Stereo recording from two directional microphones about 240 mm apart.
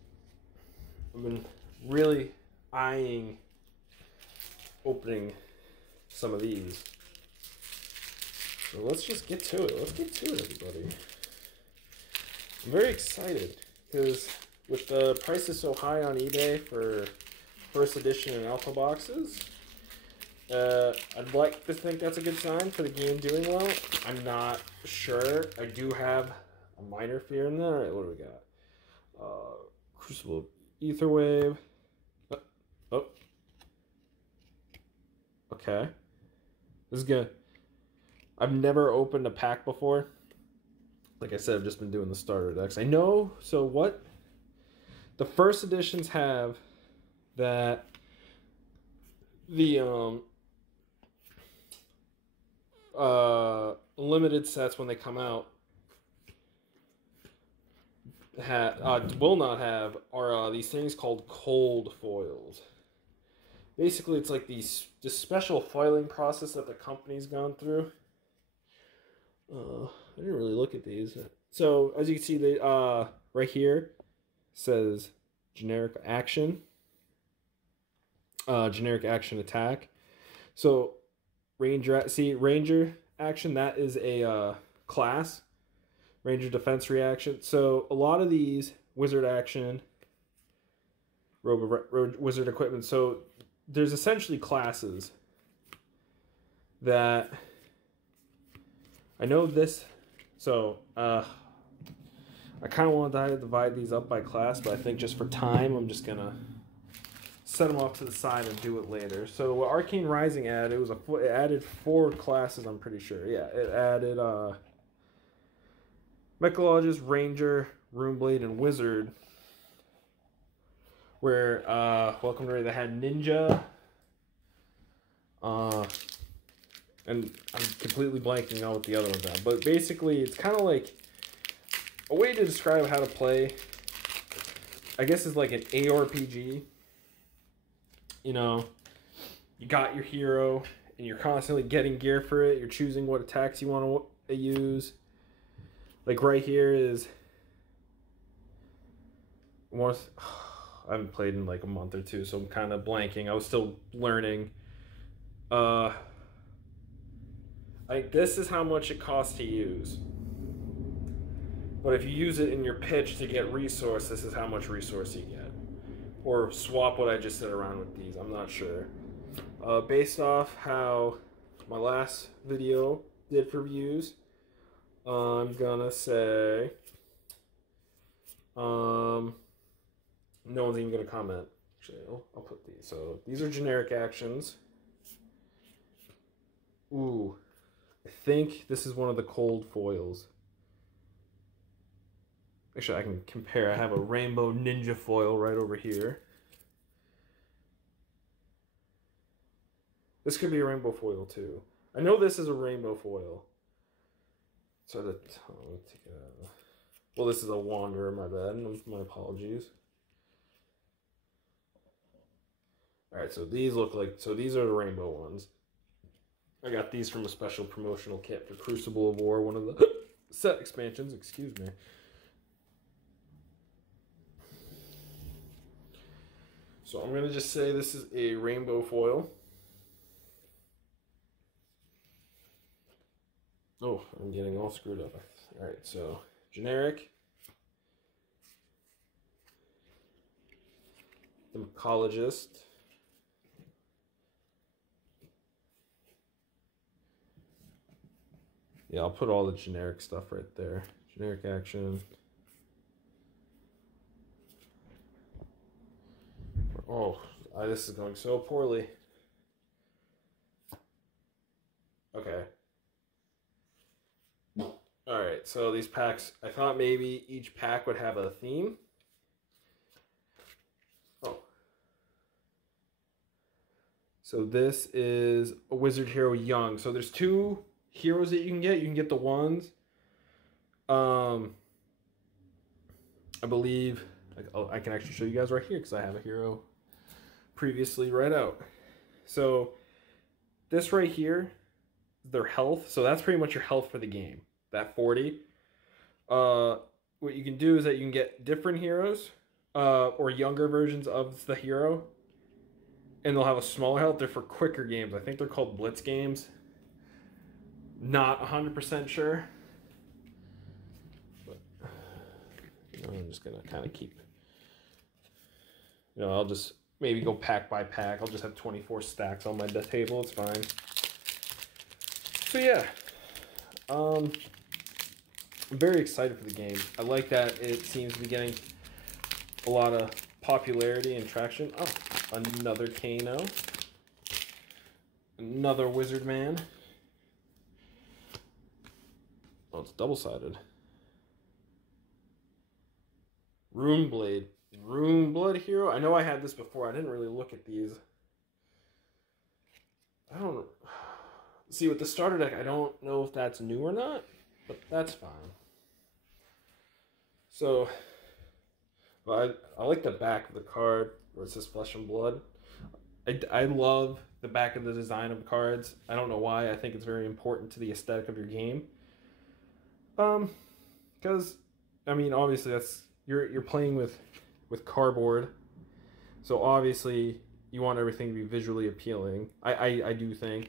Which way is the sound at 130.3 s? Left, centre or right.
Centre.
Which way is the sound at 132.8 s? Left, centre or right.
Right.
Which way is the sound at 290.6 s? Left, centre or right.
Centre.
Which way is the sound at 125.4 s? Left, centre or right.
Centre.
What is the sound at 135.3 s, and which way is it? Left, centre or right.
Speech, centre.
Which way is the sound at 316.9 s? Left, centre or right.
Centre.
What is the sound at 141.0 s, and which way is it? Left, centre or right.
Speech, right.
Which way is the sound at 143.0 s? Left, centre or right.
Centre.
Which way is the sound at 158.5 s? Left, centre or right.
Centre.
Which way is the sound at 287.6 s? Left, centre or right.
Right.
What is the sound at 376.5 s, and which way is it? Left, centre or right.
Speech, centre.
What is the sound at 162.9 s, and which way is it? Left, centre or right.
Speech, centre.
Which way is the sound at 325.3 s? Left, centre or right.
Centre.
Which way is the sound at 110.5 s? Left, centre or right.
Right.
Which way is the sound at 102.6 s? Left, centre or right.
Centre.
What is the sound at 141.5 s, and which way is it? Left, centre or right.
Speech, centre.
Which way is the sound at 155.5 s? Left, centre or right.
Centre.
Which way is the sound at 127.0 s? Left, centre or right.
Centre.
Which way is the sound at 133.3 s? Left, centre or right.
Centre.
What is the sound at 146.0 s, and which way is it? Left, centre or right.
Speech, centre.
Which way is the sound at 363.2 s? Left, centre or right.
Centre.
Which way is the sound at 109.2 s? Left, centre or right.
Centre.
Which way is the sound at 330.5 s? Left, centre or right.
Centre.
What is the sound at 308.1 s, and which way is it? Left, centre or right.
Speech, right.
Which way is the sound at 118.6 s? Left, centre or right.
Right.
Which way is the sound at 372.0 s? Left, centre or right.
Centre.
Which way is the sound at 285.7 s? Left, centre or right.
Centre.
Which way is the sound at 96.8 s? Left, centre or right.
Centre.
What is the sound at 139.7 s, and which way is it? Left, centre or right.
Speech, centre.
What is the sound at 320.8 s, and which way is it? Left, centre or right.
Crumpling, centre.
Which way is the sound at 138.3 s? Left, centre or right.
Centre.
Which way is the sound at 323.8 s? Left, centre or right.
Centre.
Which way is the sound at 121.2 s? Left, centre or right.
Right.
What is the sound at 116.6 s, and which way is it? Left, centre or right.
Speech, centre.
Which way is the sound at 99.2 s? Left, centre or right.
Centre.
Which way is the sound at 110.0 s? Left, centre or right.
Centre.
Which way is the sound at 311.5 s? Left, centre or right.
Centre.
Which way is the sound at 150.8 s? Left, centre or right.
Centre.